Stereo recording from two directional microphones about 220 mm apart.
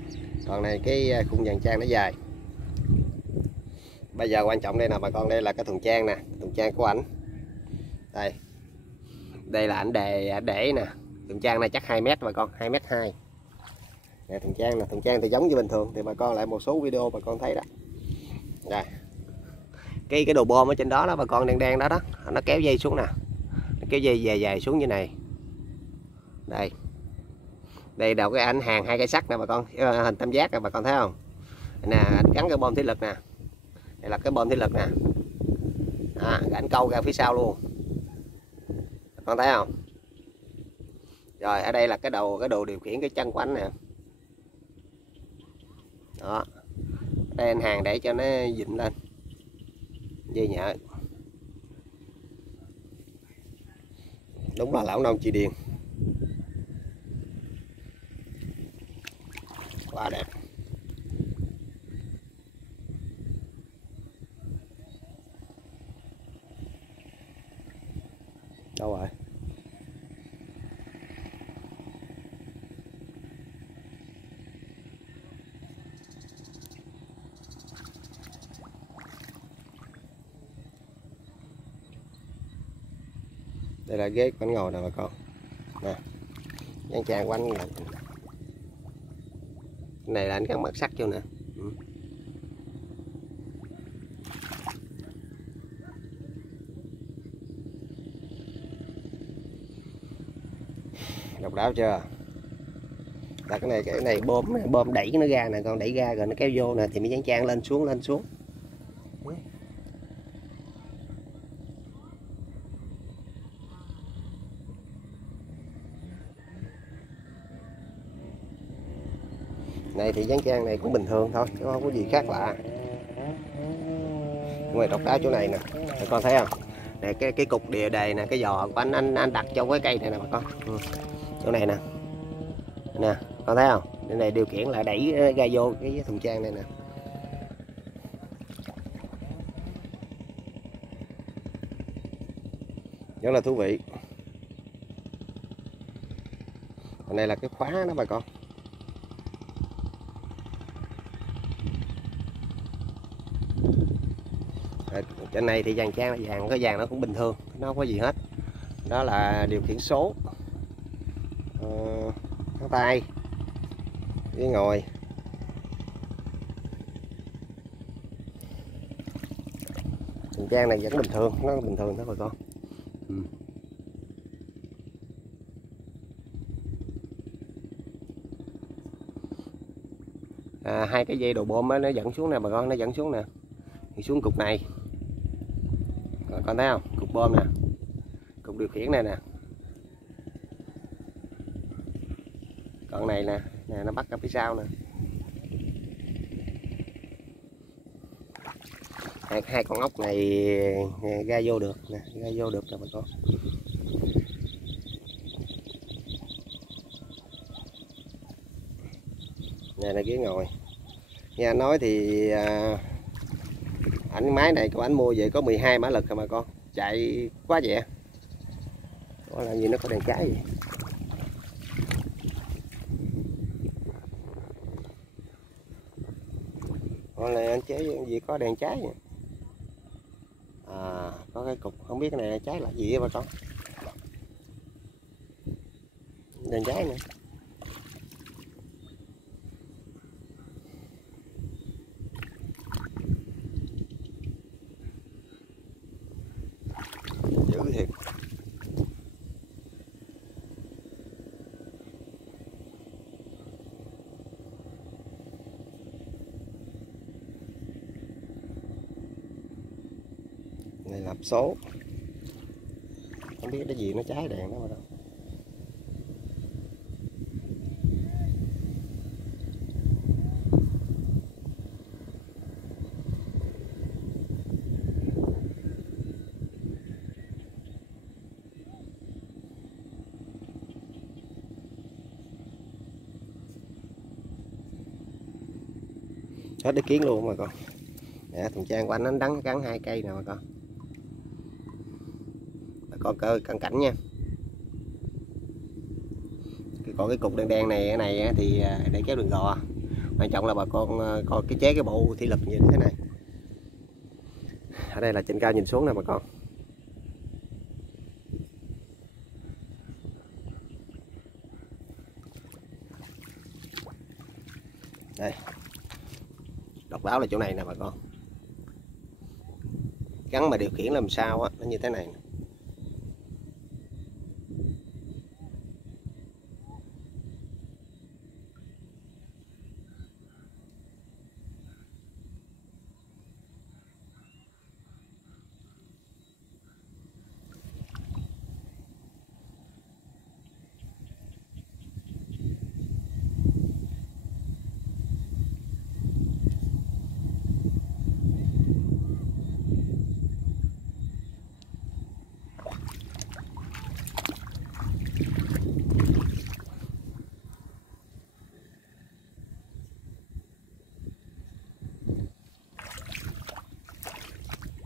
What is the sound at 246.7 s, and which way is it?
Boat, 5° left (ahead or behind).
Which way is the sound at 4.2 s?
Centre (ahead or behind).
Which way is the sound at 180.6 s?
5° right (ahead or behind).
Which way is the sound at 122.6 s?
35° left (ahead or behind).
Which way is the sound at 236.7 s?
5° right (ahead or behind).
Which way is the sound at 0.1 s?
Centre (ahead or behind).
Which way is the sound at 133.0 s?
5° right (ahead or behind).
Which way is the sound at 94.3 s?
20° right (ahead or behind).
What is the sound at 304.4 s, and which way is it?
Speech, 5° right (ahead or behind).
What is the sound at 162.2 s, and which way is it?
Motorcycle, 10° left (ahead or behind).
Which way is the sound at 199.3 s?
5° left (ahead or behind).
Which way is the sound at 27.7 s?
5° left (ahead or behind).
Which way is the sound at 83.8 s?
Centre (ahead or behind).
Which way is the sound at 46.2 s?
Centre (ahead or behind).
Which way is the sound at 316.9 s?
Centre (ahead or behind).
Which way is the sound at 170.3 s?
10° left (ahead or behind).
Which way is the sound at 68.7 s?
10° right (ahead or behind).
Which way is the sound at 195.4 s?
40° left (ahead or behind).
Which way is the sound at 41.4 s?
5° right (ahead or behind).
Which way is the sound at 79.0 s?
15° right (ahead or behind).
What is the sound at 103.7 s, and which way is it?
Speech, 5° right (ahead or behind).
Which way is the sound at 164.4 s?
Centre (ahead or behind).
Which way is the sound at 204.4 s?
20° right (ahead or behind).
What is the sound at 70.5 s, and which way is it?
Vehicle, 40° right (ahead or behind).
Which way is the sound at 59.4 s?
25° right (ahead or behind).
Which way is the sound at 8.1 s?
Centre (ahead or behind).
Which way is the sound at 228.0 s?
5° right (ahead or behind).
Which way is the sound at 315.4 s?
15° left (ahead or behind).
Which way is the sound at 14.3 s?
5° left (ahead or behind).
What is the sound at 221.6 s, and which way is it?
Boat, 5° left (ahead or behind).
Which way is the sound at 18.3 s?
Centre (ahead or behind).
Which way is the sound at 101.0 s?
5° right (ahead or behind).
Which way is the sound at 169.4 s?
10° left (ahead or behind).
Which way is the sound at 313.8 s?
20° right (ahead or behind).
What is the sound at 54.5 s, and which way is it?
Speech, centre (ahead or behind).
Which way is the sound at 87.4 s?
Centre (ahead or behind).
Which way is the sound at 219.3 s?
10° left (ahead or behind).